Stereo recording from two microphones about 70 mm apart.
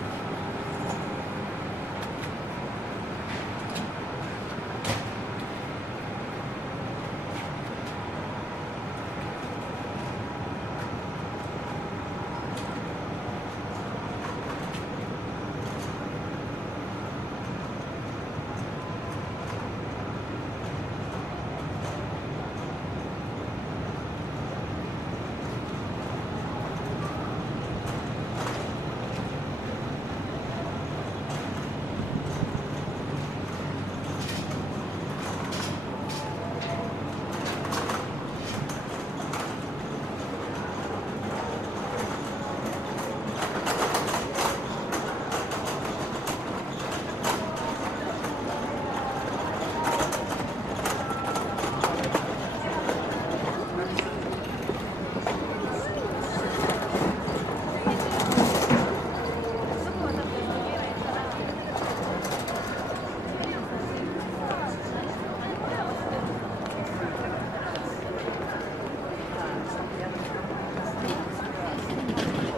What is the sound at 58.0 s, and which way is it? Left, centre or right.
Bird, left.